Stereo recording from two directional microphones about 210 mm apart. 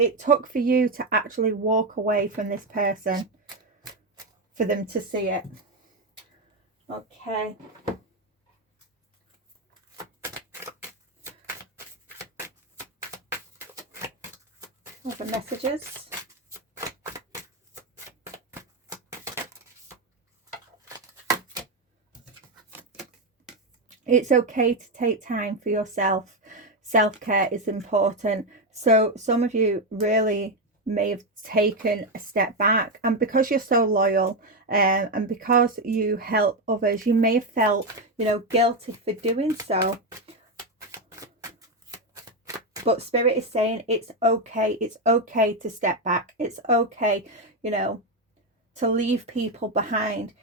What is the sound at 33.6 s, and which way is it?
Speech, 40° right (ahead or behind).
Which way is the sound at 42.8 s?
30° right (ahead or behind).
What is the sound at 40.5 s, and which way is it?
Typewriter, 15° right (ahead or behind).